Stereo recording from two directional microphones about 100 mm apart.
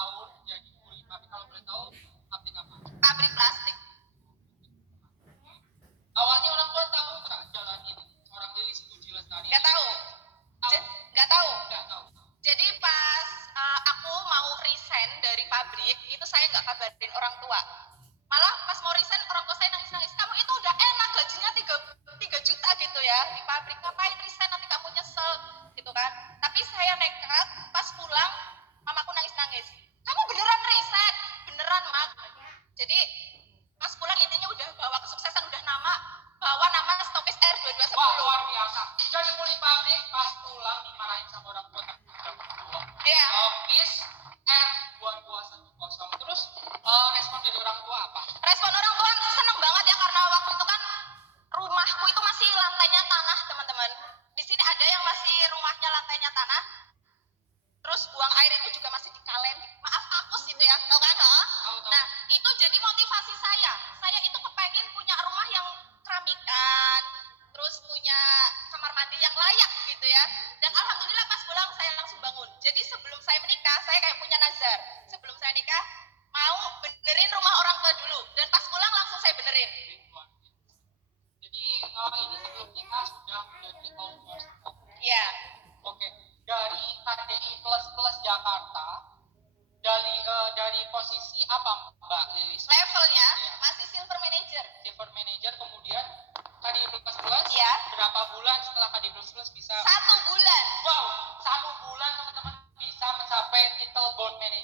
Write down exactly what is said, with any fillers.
tahun jadi kuli, tapi kalau boleh tahu pabrik apa? Pabrik plastik. Awalnya orang tua tahu nggak jalanin seorang Lilis Puji Lestari? Nggak tahu. Tahu? Nggak tahu. Nggak tahu. Jadi pas uh, aku mau resign dari pabrik itu saya nggak kabarin orang tua. Malah pas mau resign orang tua saya nangis-nangis. Kamu itu udah enak gajinya tiga juta gitu ya di pabrik. Ngapain resign nanti kamu nyesel gitu kan? Tapi saya nekat pas pulang mamaku nangis-nangis. Kamu beneran resign? Beneran mak. Jadi pas pulang intinya udah bawa kesuksesan, udah nama bawa nama stokis R dua dua satu nol. Wah, luar biasa. Jadi kuli pabrik pas pulang dimarahin sama orang tua. Iya. Stokis R dua dua satu nol. Terus uh, respon dari orang tua apa? Respon orang tua seneng banget ya karena waktu itu kan rumahku itu masih lantainya tanah teman-teman. Di sini ada yang masih rumahnya lantainya tanah. Terus buang air itu juga masih di kalen. Maaf kakus itu ya, tau kan? Oh? Nah itu jadi motivasi saya. Saya itu kepengen punya rumah yang keramikan, terus punya kamar mandi yang layak gitu ya. Dan alhamdulillah pas pulang saya langsung bangun. Jadi sebelum saya menikah, saya kayak punya nazar. Sebelum saya nikah, mau benerin rumah orang tua dulu. Dan pas pulang langsung saya benerin. Jadi uh, ini sebelum nikah sudah menjadi owners. Iya. Oke. Dari K D I plus plus Jakarta, dari uh, dari posisi apa Mbak Lilis? Levelnya ya. Masih silver manager. Silver manager, kemudian K D I plus plus. Ya. Berapa bulan setelah K D I plus plus bisa? Satu bulan. Wow, satu bulan teman-teman bisa mencapai titel gold manager.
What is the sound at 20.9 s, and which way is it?
Speech, 25° right (ahead or behind).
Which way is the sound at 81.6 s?
20° right (ahead or behind).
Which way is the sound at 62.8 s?
20° right (ahead or behind).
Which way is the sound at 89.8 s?
20° right (ahead or behind).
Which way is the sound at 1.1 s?
25° right (ahead or behind).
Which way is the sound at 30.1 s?
20° right (ahead or behind).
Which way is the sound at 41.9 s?
20° right (ahead or behind).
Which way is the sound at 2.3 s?
25° right (ahead or behind).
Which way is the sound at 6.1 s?
25° right (ahead or behind).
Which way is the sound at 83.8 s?
20° right (ahead or behind).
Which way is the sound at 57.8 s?
20° right (ahead or behind).